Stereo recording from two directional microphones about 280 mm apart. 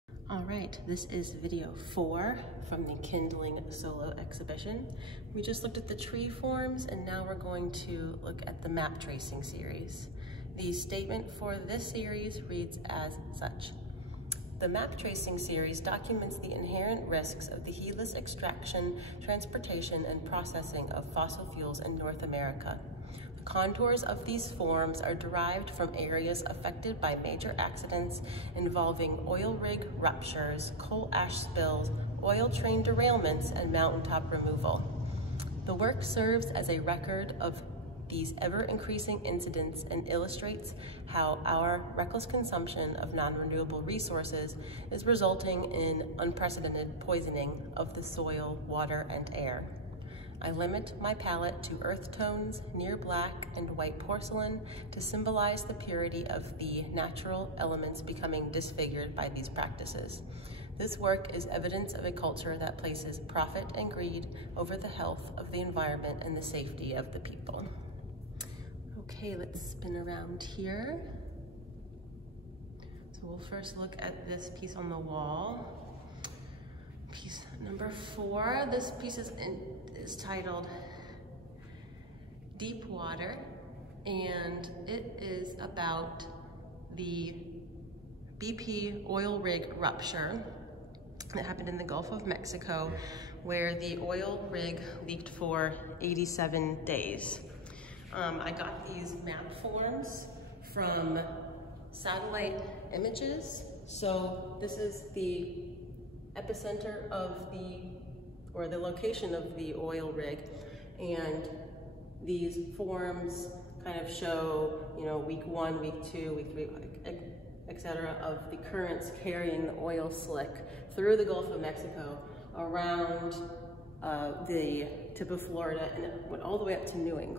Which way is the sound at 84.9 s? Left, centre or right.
Centre.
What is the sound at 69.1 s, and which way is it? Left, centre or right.
A woman's voice, centre.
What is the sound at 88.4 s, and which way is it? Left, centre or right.
A woman's voice, centre.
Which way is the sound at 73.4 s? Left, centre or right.
Centre.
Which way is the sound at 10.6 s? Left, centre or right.
Centre.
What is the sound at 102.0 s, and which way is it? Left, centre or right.
A woman's voice, centre.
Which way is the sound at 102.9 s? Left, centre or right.
Centre.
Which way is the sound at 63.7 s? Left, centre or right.
Right.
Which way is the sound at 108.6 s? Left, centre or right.
Centre.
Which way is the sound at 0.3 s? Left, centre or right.
Centre.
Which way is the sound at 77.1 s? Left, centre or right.
Centre.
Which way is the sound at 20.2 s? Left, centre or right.
Right.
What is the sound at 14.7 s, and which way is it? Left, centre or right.
A woman's voice, right.